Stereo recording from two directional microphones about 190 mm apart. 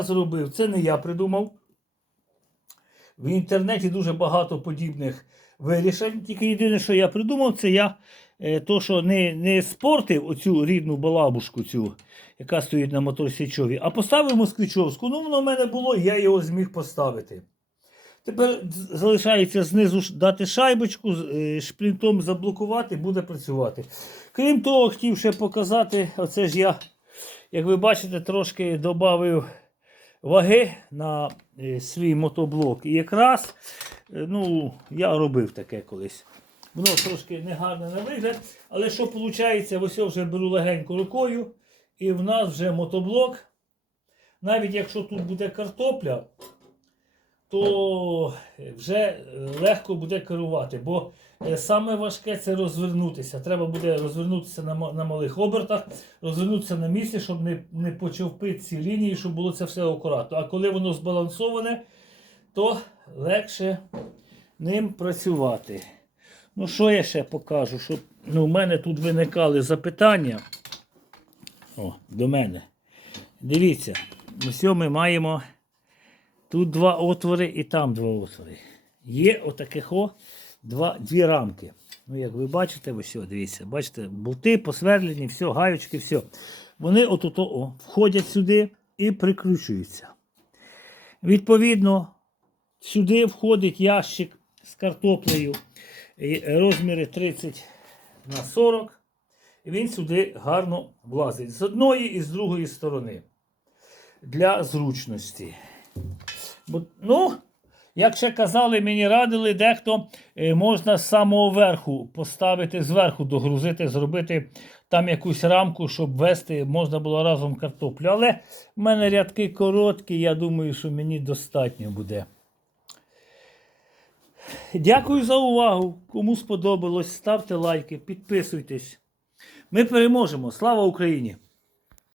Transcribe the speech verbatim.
зробив, це не я придумав. В інтернеті дуже багато подібних вирішень. Тільки єдине, що я придумав, це я то, що не, не спортив оцю рідну балабушку, цю, яка стоїть на моторсічові, а поставив москвичовську. Ну, воно в мене було, я його зміг поставити. Тепер залишається знизу дати шайбочку, шплінтом заблокувати, буде працювати. Крім того, хотів ще показати, оце ж я, як ви бачите, трошки додав ваги на свій мотоблок. І якраз, ну, я робив таке колись. Воно трошки негарне на вигляд, але що виходить, ось я вже беру легенько рукою, і в нас вже мотоблок. Навіть якщо тут буде картопля, то вже легко буде керувати, бо саме важке це розвернутися. Треба буде розвернутися на, на малих обертах, розвернутися на місці, щоб не, не почовпити ці лінії, щоб було це все акуратно. А коли воно збалансоване, то легше ним працювати. Ну, що я ще покажу? Щоб, ну, в мене тут виникали запитання. О, до мене. Дивіться, ось ми маємо тут два отвори і там два отвори. Є отаких о, два, дві рамки. Ну, як ви бачите, ось, дивіться, бачите, болти посверлені, все, гаючки, все. Вони отут о, входять сюди і прикручуються. Відповідно, сюди входить ящик з картоплею. Розміри тридцять на сорок. І він сюди гарно влазить. З одної і з другої сторони. Для зручності. Бо, ну, як ще казали, мені радили, дехто можна з самого верху поставити, зверху догрузити, зробити там якусь рамку, щоб вести, можна було разом картоплю. Але в мене рядки короткі, я думаю, що мені достатньо буде. Дякую за увагу. Кому сподобалось, ставте лайки, підписуйтесь. Ми переможемо. Слава Україні!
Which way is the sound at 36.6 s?
10° right (ahead or behind).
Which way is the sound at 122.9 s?
5° left (ahead or behind).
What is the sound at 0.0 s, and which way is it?
Speech, 25° left (ahead or behind).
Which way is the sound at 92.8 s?
30° left (ahead or behind).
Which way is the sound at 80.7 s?
20° left (ahead or behind).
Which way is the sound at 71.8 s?
35° left (ahead or behind).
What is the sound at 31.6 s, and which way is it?
Speech, 5° right (ahead or behind).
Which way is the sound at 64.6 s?
20° right (ahead or behind).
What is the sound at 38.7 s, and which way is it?
A man's voice, 50° right (ahead or behind).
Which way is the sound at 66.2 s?
Centre (ahead or behind).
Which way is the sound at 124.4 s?
15° right (ahead or behind).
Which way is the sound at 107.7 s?
20° left (ahead or behind).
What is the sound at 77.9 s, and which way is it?
Speech, 50° left (ahead or behind).